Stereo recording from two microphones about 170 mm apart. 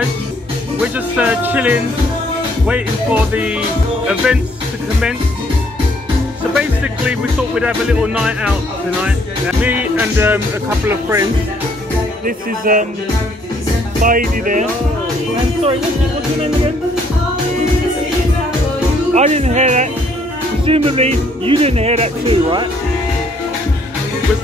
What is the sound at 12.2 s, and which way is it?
Music, 55° right (ahead or behind).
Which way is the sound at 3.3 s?
5° right (ahead or behind).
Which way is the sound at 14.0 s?
55° right (ahead or behind).